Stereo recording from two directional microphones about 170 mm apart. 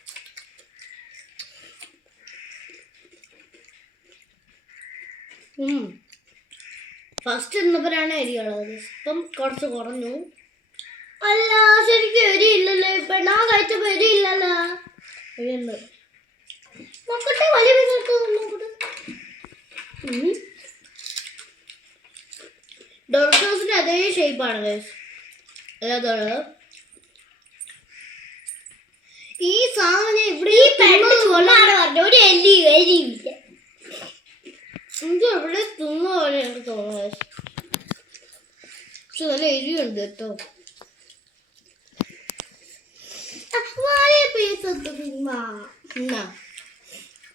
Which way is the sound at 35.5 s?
5° left (ahead or behind).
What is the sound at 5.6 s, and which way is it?
Speech, 5° right (ahead or behind).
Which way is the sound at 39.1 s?
15° left (ahead or behind).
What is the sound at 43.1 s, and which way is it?
Child singing, 5° right (ahead or behind).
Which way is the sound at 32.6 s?
25° right (ahead or behind).